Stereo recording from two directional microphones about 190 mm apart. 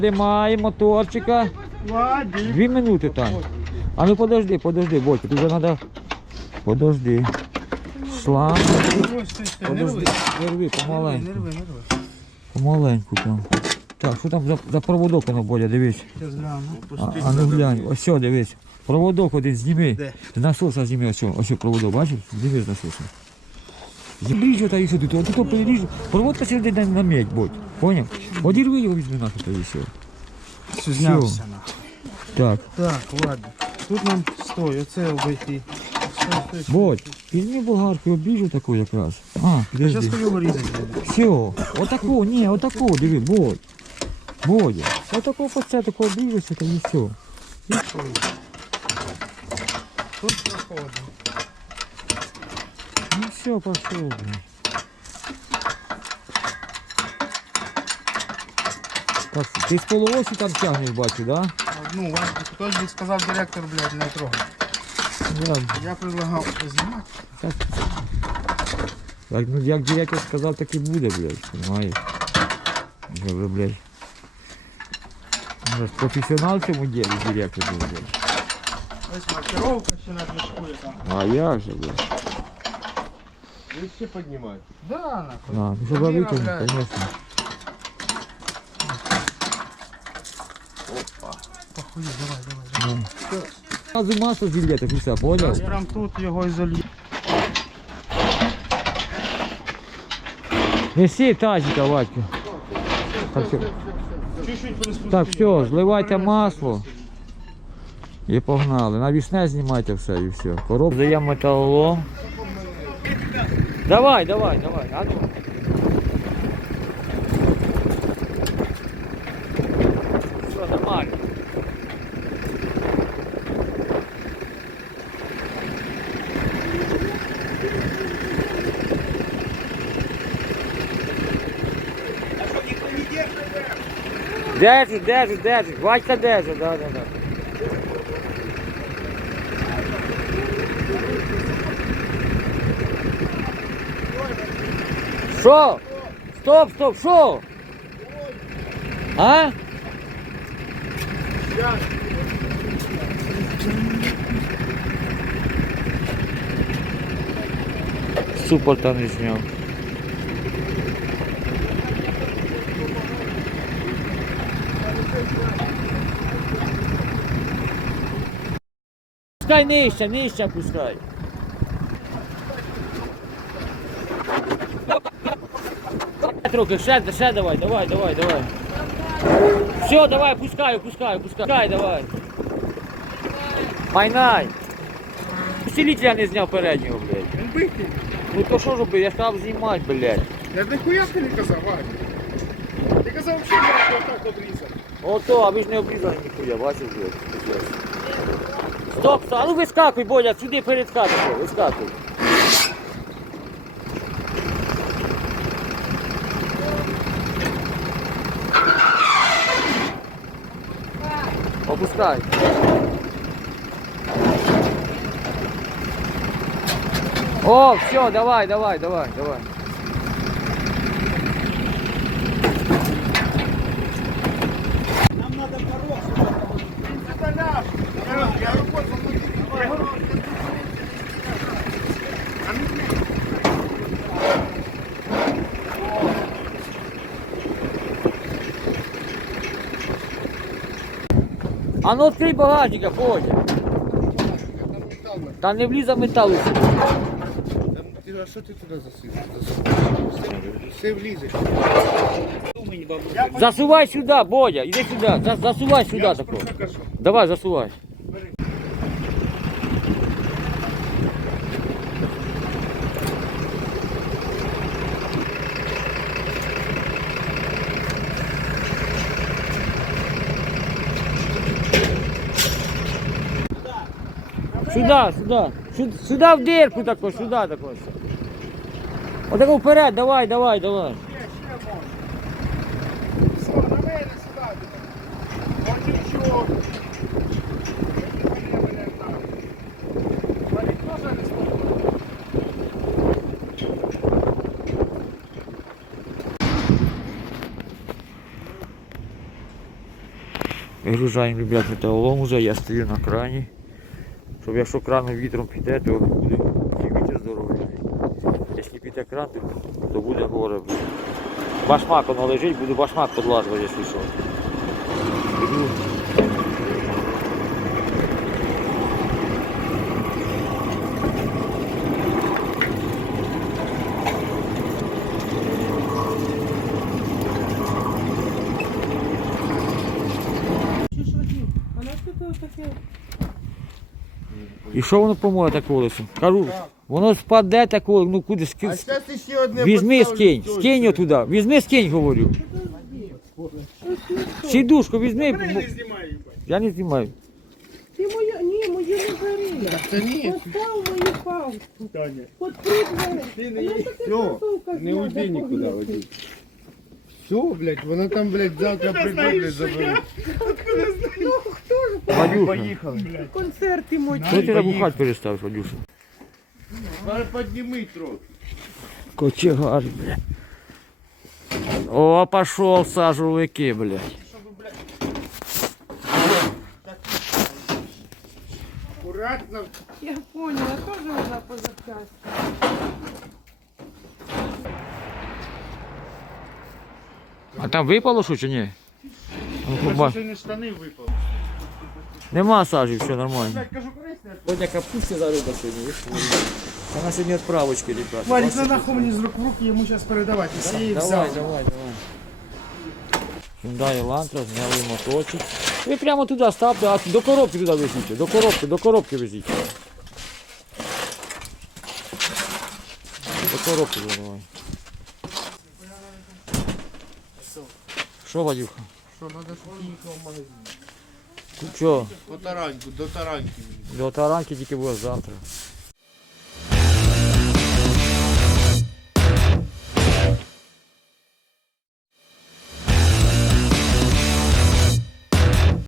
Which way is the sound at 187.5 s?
60° left (ahead or behind).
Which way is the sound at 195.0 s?
25° right (ahead or behind).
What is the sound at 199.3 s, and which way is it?
Speech, 25° right (ahead or behind).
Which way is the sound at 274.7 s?
10° right (ahead or behind).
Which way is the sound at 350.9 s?
10° left (ahead or behind).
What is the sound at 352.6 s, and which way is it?
Speech, 10° left (ahead or behind).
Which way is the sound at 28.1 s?
Centre (ahead or behind).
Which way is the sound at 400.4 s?
Centre (ahead or behind).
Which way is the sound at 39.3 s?
Centre (ahead or behind).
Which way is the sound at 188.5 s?
5° right (ahead or behind).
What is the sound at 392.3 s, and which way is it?
Speech, 5° right (ahead or behind).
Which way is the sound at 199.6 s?
15° right (ahead or behind).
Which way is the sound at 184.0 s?
15° right (ahead or behind).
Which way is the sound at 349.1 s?
25° left (ahead or behind).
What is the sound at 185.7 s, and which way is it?
Speech, 10° right (ahead or behind).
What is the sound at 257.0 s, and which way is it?
Speech, 15° right (ahead or behind).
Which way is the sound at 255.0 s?
20° right (ahead or behind).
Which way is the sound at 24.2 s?
5° left (ahead or behind).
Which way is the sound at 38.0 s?
15° left (ahead or behind).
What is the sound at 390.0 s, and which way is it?
Speech, 5° right (ahead or behind).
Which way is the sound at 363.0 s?
45° left (ahead or behind).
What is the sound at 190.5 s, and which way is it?
Speech, 65° left (ahead or behind).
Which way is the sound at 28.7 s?
15° left (ahead or behind).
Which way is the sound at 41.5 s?
Centre (ahead or behind).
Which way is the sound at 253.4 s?
15° right (ahead or behind).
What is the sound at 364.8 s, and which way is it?
Speech, 10° right (ahead or behind).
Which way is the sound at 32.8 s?
Centre (ahead or behind).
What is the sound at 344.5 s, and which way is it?
Speech, centre (ahead or behind).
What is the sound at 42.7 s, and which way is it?
Speech, centre (ahead or behind).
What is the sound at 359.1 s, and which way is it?
Speech, 30° left (ahead or behind).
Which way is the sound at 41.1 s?
15° left (ahead or behind).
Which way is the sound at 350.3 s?
25° left (ahead or behind).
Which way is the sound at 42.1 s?
15° left (ahead or behind).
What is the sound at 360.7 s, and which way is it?
Speech, 55° left (ahead or behind).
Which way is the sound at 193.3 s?
50° left (ahead or behind).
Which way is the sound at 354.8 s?
30° left (ahead or behind).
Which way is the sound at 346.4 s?
5° right (ahead or behind).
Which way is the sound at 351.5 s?
50° left (ahead or behind).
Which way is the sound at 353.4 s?
30° left (ahead or behind).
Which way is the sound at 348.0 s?
40° left (ahead or behind).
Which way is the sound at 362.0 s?
Centre (ahead or behind).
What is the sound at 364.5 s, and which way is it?
Speech, 10° left (ahead or behind).